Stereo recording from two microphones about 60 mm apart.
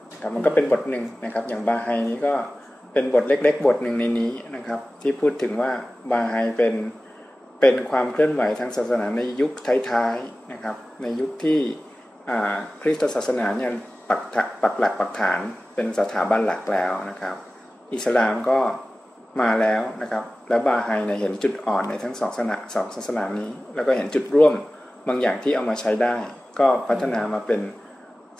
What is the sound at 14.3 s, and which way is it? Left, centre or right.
Speech, centre.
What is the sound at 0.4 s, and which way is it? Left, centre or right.
A man's voice, left.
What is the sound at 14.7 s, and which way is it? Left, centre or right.
Speech, centre.